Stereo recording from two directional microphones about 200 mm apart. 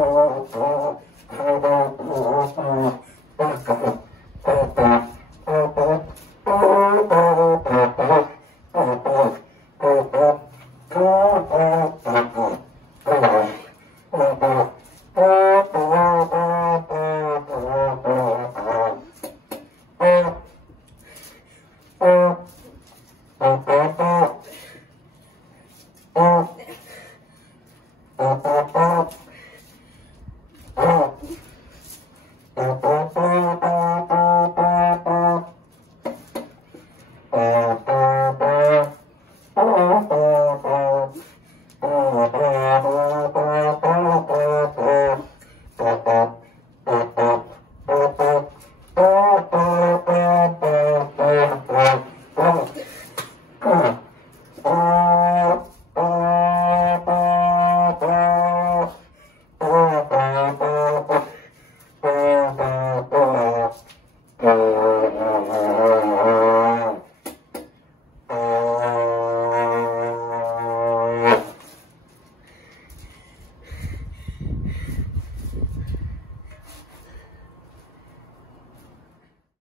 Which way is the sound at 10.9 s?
15° left (ahead or behind).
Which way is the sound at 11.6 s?
15° left (ahead or behind).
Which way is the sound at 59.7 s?
15° left (ahead or behind).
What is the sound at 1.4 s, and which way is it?
Music, 15° left (ahead or behind).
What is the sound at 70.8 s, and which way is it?
Music, 45° left (ahead or behind).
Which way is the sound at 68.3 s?
15° left (ahead or behind).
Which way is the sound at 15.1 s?
15° left (ahead or behind).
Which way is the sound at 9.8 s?
15° left (ahead or behind).